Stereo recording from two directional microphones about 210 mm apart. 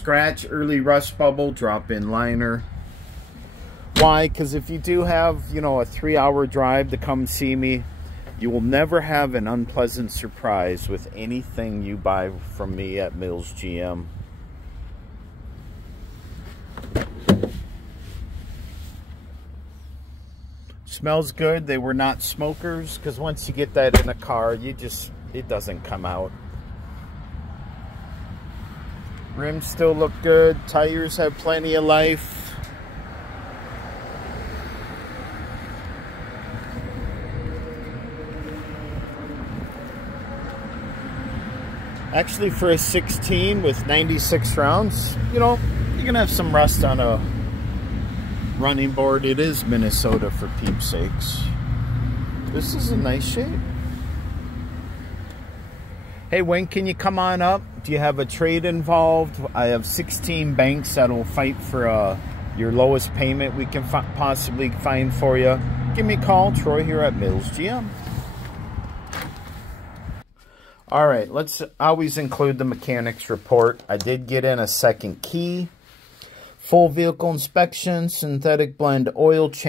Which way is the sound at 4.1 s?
25° right (ahead or behind).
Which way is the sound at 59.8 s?
10° right (ahead or behind).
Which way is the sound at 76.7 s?
20° right (ahead or behind).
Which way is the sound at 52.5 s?
20° right (ahead or behind).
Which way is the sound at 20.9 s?
15° right (ahead or behind).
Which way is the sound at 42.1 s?
30° right (ahead or behind).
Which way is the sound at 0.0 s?
10° right (ahead or behind).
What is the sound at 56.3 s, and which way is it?
Speech, 5° right (ahead or behind).